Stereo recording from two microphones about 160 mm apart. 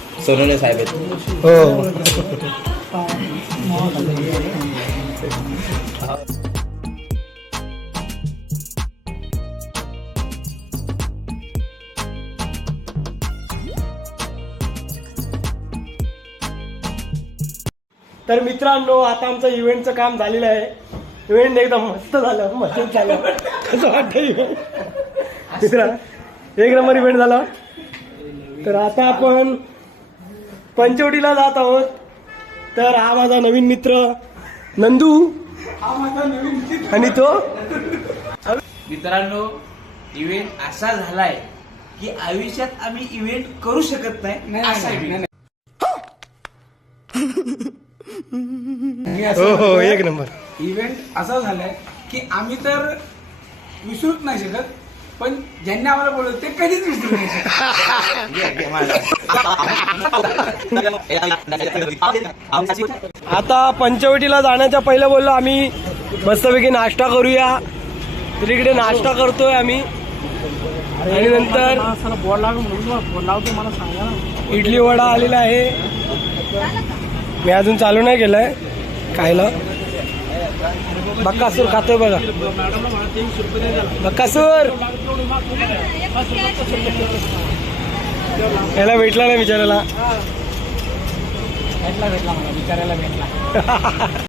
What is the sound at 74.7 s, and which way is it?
Speech, 20° left (ahead or behind).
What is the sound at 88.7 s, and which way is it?
Speech, centre (ahead or behind).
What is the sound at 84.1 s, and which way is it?
Speech, centre (ahead or behind).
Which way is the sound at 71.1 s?
10° left (ahead or behind).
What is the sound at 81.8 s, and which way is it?
Speech, centre (ahead or behind).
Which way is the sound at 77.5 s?
Centre (ahead or behind).